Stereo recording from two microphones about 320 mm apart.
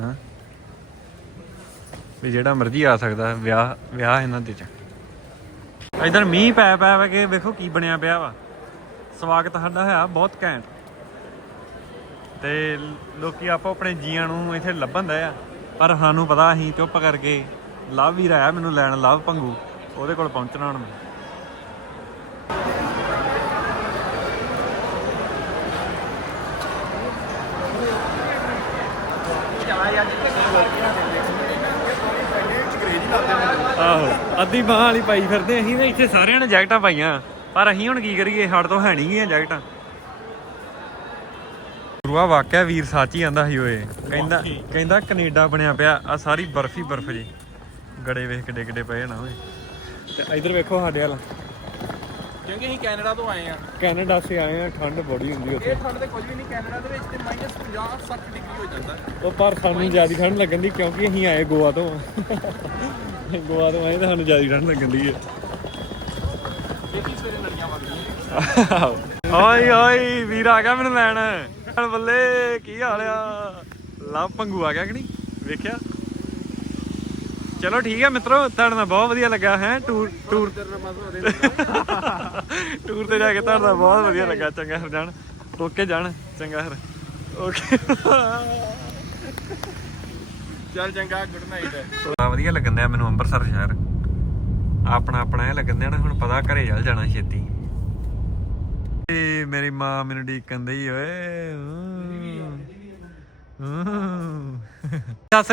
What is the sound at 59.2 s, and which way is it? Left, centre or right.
Speech, centre.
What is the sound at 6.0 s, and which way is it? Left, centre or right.
A man's voice, centre.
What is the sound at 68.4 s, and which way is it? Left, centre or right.
Speech, centre.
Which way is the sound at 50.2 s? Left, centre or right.
Left.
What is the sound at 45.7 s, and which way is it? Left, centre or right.
Speech, centre.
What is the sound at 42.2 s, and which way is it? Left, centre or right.
Speech, centre.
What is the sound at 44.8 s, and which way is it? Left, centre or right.
Speech, right.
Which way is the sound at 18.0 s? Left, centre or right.
Centre.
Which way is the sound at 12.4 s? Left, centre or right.
Centre.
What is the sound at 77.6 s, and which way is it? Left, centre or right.
Speech, centre.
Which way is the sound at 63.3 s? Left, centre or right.
Centre.